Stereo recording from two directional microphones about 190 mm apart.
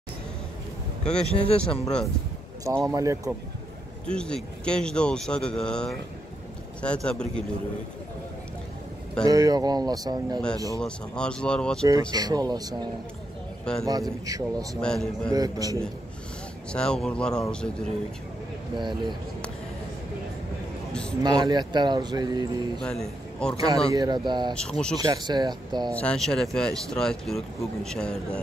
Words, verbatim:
Qaqa, işi necəsən, Murad? Salam aleykum. Düzdür, gec də olsa, qaqa, səni təbrik edirik. Böyük oğlan olasan, nədir? Bəli, olasan. Arzuları var çıxasan. Böyük kişi olasan. Bəli. Vacib kişi olasan. Bəli, bəli, bəli. Sənə uğurlar arzu edirik. Bəli. Biz nailiyyətlər arzu edirik. Bəli. Karyerada, şəxsi həyatda. Sənin şərəfə istirahət edirik bugün şəhərdə.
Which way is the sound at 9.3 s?
20° right (ahead or behind).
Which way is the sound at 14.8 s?
5° left (ahead or behind).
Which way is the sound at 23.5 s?
20° right (ahead or behind).